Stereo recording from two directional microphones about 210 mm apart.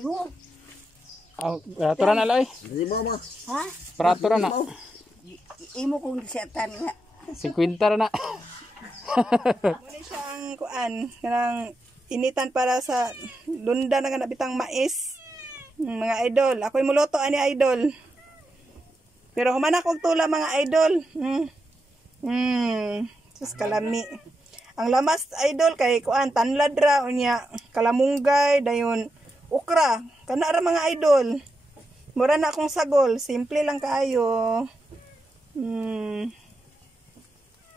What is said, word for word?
Oh, peraturan na loy. Lima ma. Ha? Peraturan na. Imo kung setan nga. fifty na. Muna siyang kuan, kanang initan para sa lunda na kanabitang mais. Mga idol, ako'y muluto ani idol. Pero humanak og tula mga idol. Hmm. Hmm. Sus kalami. Ang lamas idol kay kuan tanlad ra unya kalamunggay dayon okra. Kana ra mga idol. Mura na akong sagol, simple lang kaayo. Hmm.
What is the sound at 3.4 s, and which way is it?
Speech, 5° left (ahead or behind).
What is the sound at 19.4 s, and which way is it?
A man's voice, centre (ahead or behind).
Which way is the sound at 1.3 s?
Centre (ahead or behind).